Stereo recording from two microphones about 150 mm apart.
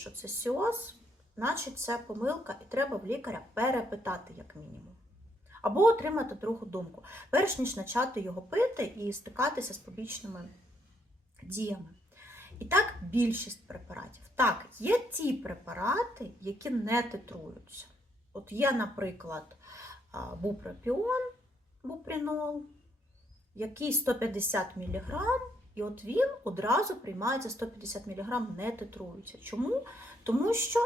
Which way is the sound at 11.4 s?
15° right (ahead or behind).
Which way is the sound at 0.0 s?
15° right (ahead or behind).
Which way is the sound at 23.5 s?
15° right (ahead or behind).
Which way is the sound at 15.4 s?
15° right (ahead or behind).